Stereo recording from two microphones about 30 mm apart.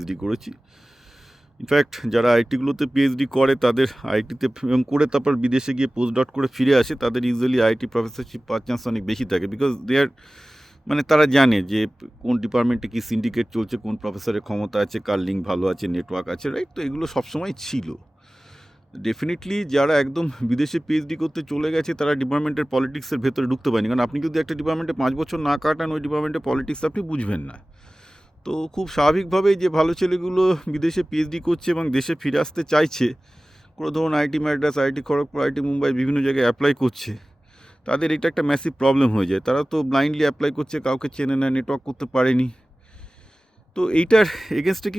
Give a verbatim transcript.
PhD করেছি। In fact যারা আইআইটিগুলোতে PhD করে তাদের আইআইটিতে এবং করে তারপর বিদেশে গিয়ে পোস্ট ডট করে ফিরে আসে, তাদের ইউজুয়ালি আইআইটি প্রফেসরশিপ পাওয়ার চান্স অনেক বেশি থাকে। বিকজ দে আর মানে তারা জানে যে কোন ডিপার্টমেন্টে কী সিন্ডিকেট চলছে, কোন প্রফেসরের ক্ষমতা আছে, কার লিঙ্ক ভালো আছে, নেটওয়ার্ক আছে, রাইট? তো এগুলো সবসময় ছিল। ডেফিনেটলি যারা একদম বিদেশে পিএইচডি করতে চলে গেছে তারা ডিপার্টমেন্টের পলিটিক্সের ভেতরে ঢুকতে পারেনি। কারণ আপনি যদি একটা ডিপার্টমেন্টে পাঁচ বছর না কাটান ওই ডিপার্টমেন্টের পলিটিক্স আপনি বুঝবেন না। তো খুব স্বাভাবিকভাবেই যে ভালো ছেলেগুলো বিদেশে পিএইচডি করছে এবং দেশে ফিরে আসতে চাইছে, কোনো ধরুন IIT Madras, IIT Kharagpur, IIT Mumbai বিভিন্ন জায়গায় অ্যাপ্লাই করছে, তাদের এটা একটা ম্যাসিভ প্রবলেম হয়ে যায়। তারা তো ব্লাইন্ডলি অ্যাপ্লাই করছে, কাউকে চেনে না, নেটওয়ার্ক করতে পারেনি। তো এইটার এগেনস্টে কি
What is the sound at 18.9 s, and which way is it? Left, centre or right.
Speech, centre.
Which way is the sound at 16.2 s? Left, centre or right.
Centre.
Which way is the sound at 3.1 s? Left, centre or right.
Centre.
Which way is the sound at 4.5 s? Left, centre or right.
Right.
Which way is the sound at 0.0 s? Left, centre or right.
Centre.